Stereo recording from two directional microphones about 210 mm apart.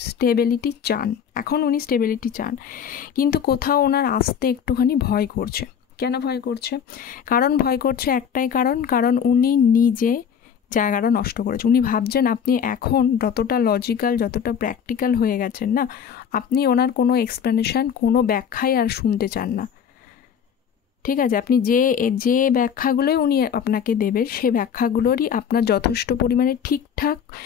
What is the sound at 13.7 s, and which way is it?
Speech, 45° left (ahead or behind).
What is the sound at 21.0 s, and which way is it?
Speech, 40° left (ahead or behind).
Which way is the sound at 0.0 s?
45° left (ahead or behind).